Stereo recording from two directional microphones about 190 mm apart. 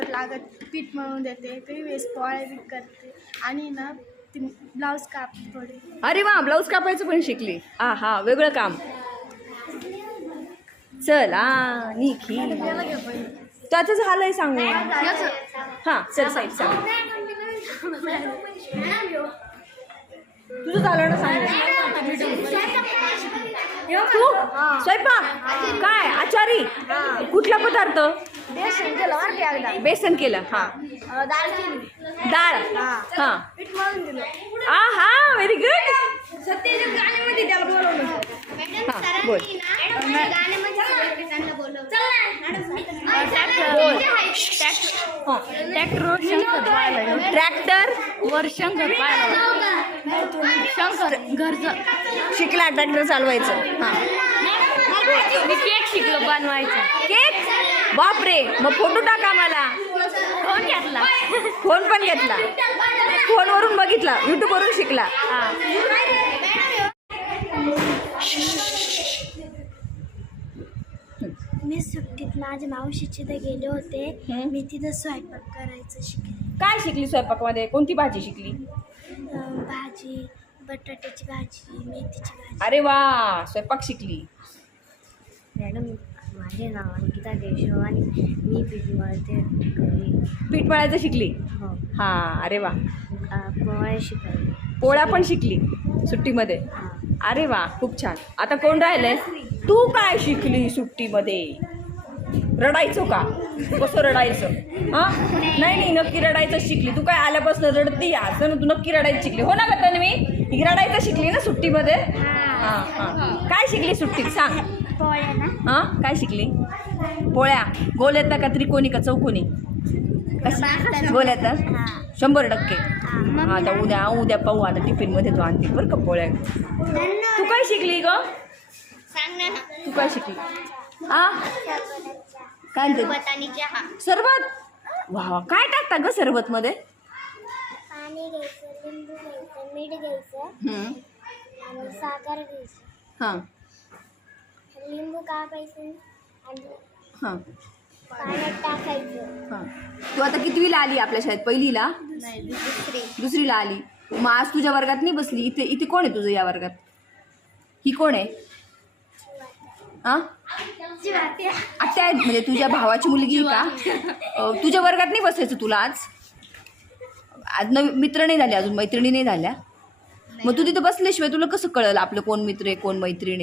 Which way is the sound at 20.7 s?
Centre (ahead or behind).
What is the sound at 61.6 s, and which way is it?
Speech, 10° left (ahead or behind).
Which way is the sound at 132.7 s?
15° left (ahead or behind).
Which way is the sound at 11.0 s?
5° right (ahead or behind).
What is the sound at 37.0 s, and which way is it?
A woman's voice, 45° left (ahead or behind).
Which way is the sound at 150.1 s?
15° left (ahead or behind).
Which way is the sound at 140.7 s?
10° left (ahead or behind).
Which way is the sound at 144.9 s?
10° right (ahead or behind).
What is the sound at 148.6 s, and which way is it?
A child's voice, 10° right (ahead or behind).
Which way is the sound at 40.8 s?
35° left (ahead or behind).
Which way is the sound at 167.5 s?
5° left (ahead or behind).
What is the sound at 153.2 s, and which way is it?
A woman's voice, 15° left (ahead or behind).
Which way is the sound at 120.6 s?
55° right (ahead or behind).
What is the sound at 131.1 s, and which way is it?
Speech, 15° left (ahead or behind).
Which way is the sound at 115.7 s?
5° left (ahead or behind).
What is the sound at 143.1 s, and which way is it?
Speech, 20° left (ahead or behind).